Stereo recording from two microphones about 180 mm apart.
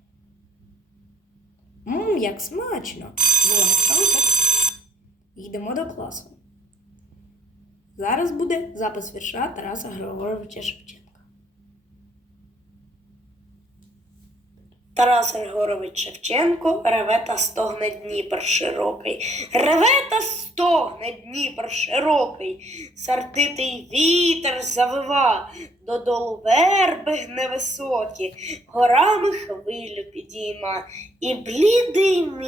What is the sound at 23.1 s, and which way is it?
A woman's voice, 35° right (ahead or behind).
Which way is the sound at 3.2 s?
45° right (ahead or behind).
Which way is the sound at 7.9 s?
45° left (ahead or behind).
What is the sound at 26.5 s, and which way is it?
A woman's voice, 40° right (ahead or behind).